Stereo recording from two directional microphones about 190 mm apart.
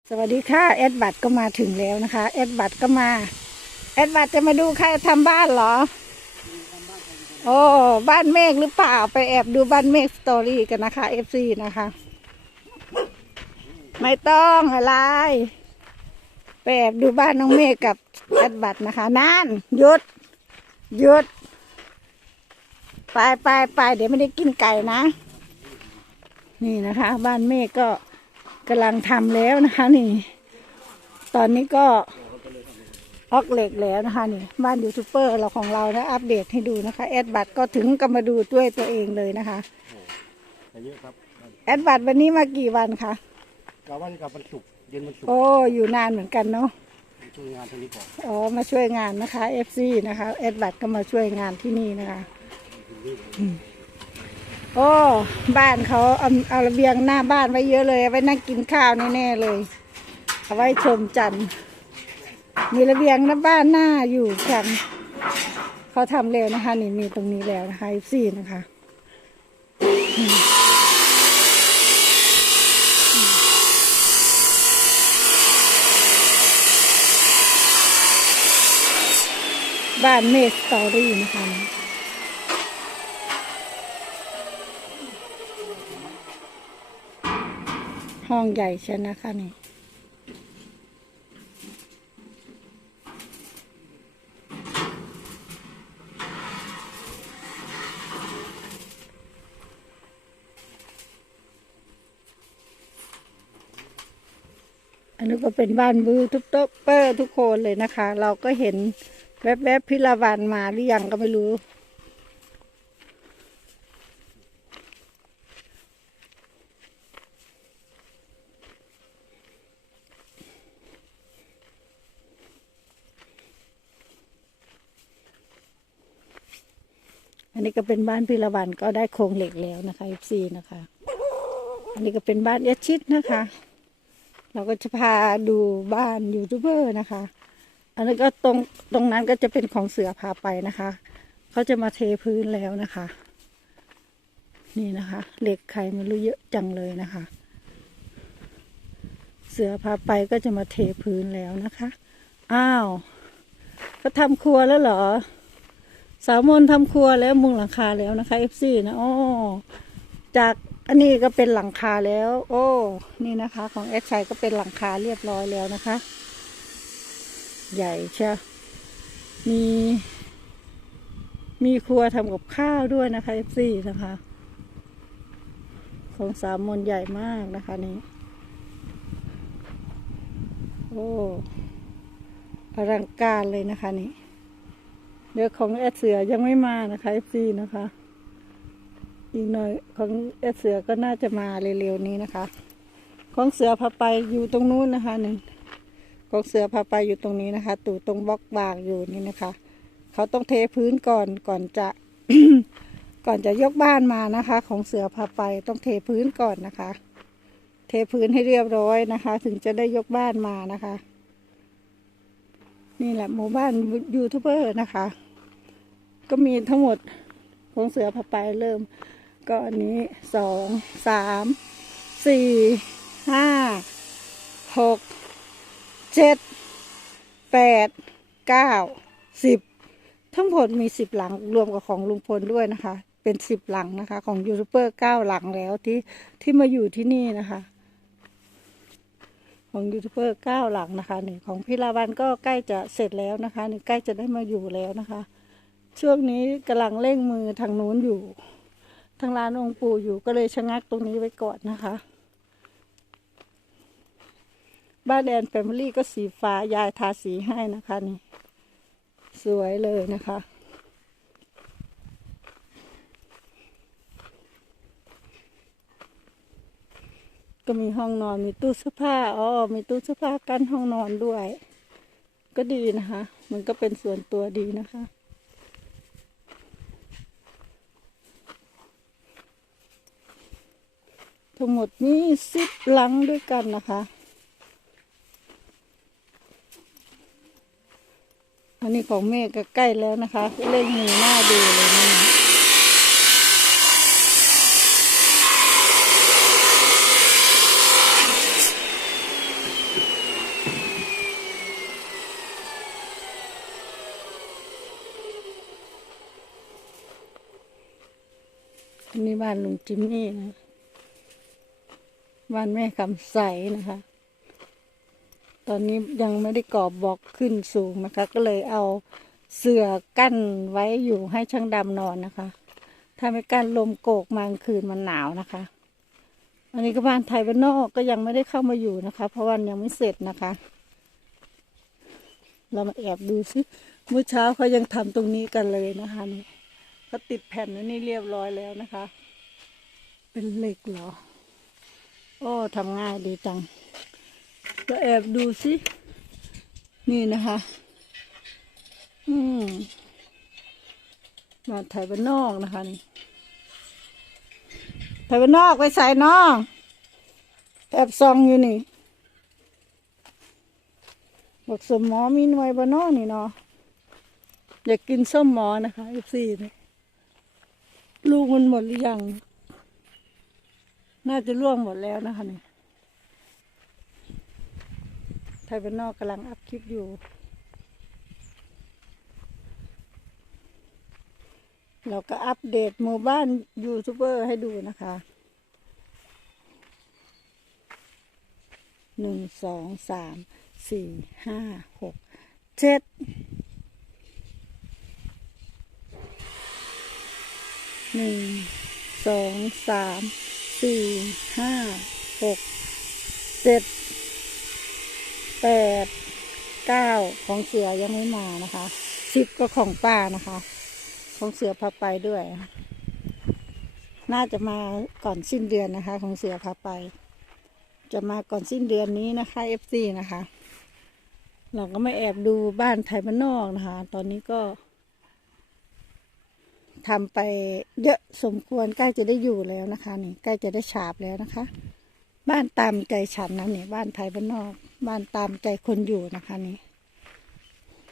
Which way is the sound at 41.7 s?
10° right (ahead or behind).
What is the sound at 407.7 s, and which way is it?
Speech, 30° left (ahead or behind).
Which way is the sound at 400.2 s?
35° right (ahead or behind).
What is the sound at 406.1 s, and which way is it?
Electric shaver, 35° right (ahead or behind).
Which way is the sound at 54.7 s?
10° left (ahead or behind).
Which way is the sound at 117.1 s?
5° left (ahead or behind).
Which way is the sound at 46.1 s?
10° right (ahead or behind).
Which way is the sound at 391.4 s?
15° left (ahead or behind).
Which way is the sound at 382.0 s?
10° left (ahead or behind).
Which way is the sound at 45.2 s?
15° right (ahead or behind).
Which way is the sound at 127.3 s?
15° left (ahead or behind).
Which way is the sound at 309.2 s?
5° left (ahead or behind).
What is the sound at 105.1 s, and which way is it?
Speech, 10° right (ahead or behind).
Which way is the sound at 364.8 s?
Centre (ahead or behind).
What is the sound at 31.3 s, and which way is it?
Speech, 10° left (ahead or behind).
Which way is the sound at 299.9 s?
10° right (ahead or behind).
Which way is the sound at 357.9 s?
20° left (ahead or behind).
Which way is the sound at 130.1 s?
Centre (ahead or behind).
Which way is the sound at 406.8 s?
5° left (ahead or behind).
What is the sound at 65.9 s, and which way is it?
Speech, 10° right (ahead or behind).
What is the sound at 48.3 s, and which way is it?
Speech, 10° right (ahead or behind).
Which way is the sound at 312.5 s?
10° left (ahead or behind).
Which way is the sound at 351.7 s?
20° left (ahead or behind).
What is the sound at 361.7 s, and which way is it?
Speech, 20° left (ahead or behind).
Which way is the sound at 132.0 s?
30° left (ahead or behind).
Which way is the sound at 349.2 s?
5° left (ahead or behind).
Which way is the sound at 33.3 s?
5° left (ahead or behind).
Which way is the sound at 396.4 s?
30° right (ahead or behind).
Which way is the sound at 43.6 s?
10° left (ahead or behind).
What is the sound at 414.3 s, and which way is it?
Speech, 15° left (ahead or behind).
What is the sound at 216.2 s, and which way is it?
Speech, 5° right (ahead or behind).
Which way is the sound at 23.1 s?
10° left (ahead or behind).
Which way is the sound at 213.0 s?
5° right (ahead or behind).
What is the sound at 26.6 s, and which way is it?
Speech, 10° left (ahead or behind).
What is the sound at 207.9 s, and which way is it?
Speech, centre (ahead or behind).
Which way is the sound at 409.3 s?
30° left (ahead or behind).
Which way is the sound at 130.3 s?
20° left (ahead or behind).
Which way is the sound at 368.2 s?
25° right (ahead or behind).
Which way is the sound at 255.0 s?
5° left (ahead or behind).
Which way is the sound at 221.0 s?
Centre (ahead or behind).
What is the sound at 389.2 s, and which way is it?
Speech, 20° left (ahead or behind).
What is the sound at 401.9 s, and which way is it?
Electric shaver, 30° right (ahead or behind).